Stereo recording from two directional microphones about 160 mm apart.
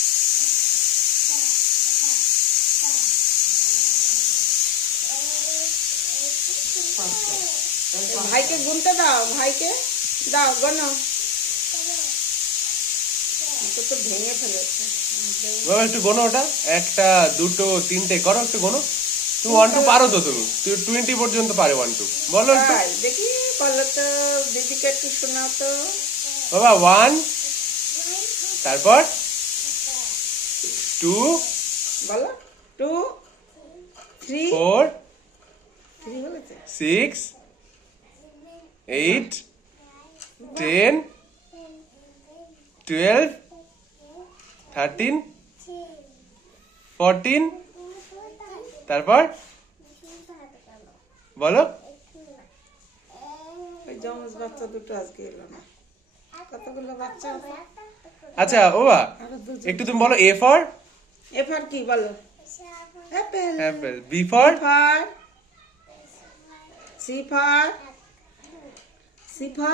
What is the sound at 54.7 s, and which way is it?
A woman's voice, 90° left.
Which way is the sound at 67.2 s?
90° left.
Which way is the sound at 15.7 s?
5° left (ahead or behind).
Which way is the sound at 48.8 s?
10° left (ahead or behind).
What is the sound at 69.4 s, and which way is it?
A woman's voice, 90° left.